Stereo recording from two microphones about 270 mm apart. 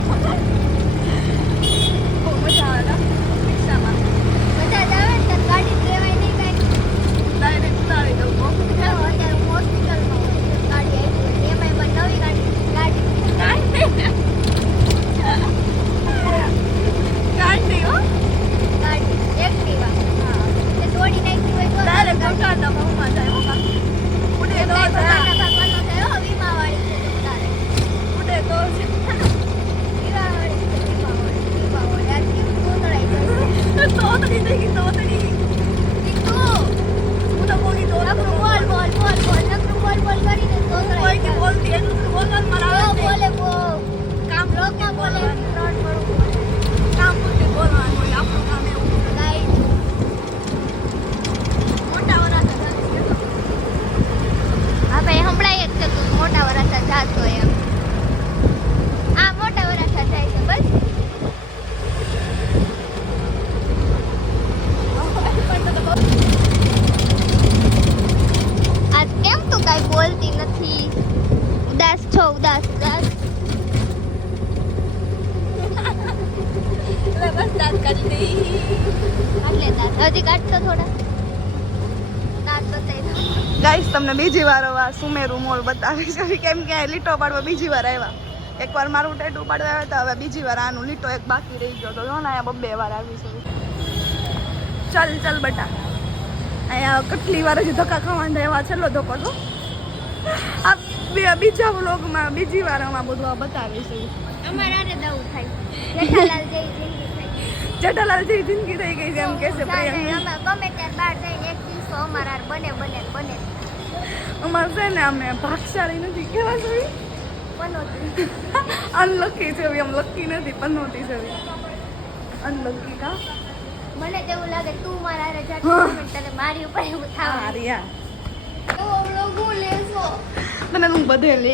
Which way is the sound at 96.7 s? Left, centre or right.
Centre.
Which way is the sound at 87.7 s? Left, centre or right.
Centre.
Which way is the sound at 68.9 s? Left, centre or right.
Centre.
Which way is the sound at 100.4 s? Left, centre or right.
Centre.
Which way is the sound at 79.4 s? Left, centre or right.
Centre.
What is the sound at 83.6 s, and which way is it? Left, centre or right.
Speech, centre.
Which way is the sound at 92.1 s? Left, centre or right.
Centre.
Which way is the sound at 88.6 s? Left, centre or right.
Centre.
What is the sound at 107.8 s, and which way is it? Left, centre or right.
A woman's voice, centre.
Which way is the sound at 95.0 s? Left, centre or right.
Centre.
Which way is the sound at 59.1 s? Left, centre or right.
Centre.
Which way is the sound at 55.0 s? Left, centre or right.
Centre.